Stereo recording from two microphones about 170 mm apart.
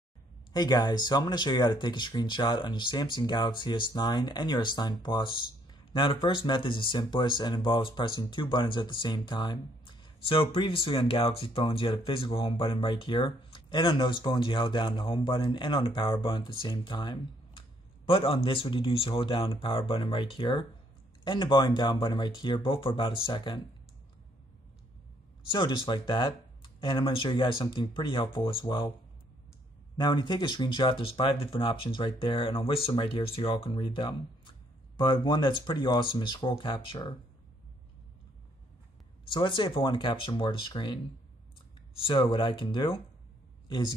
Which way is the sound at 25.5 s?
30° left (ahead or behind).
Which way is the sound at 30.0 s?
25° left (ahead or behind).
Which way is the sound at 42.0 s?
30° left (ahead or behind).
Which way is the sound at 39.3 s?
30° left (ahead or behind).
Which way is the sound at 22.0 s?
25° left (ahead or behind).